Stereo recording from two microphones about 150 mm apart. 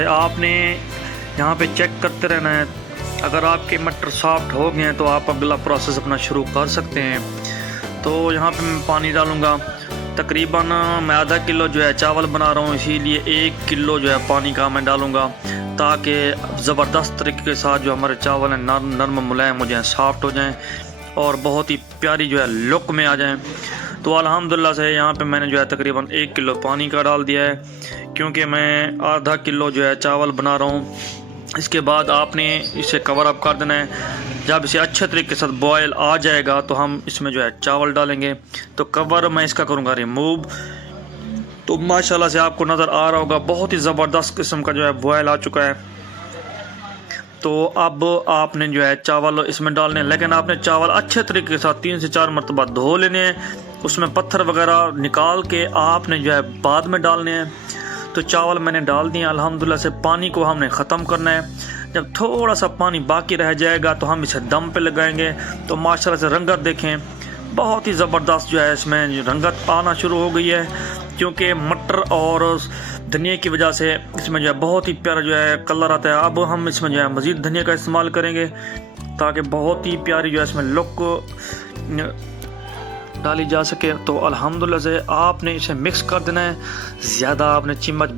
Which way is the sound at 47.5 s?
10° right (ahead or behind).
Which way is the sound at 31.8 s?
15° right (ahead or behind).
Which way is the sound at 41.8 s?
20° right (ahead or behind).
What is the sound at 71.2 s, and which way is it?
Speech, 10° right (ahead or behind).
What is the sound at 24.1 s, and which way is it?
Speech, 15° right (ahead or behind).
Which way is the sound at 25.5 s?
15° right (ahead or behind).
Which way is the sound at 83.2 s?
20° right (ahead or behind).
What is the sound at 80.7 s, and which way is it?
Speech, 5° right (ahead or behind).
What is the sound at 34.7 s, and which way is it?
A man's voice, 15° right (ahead or behind).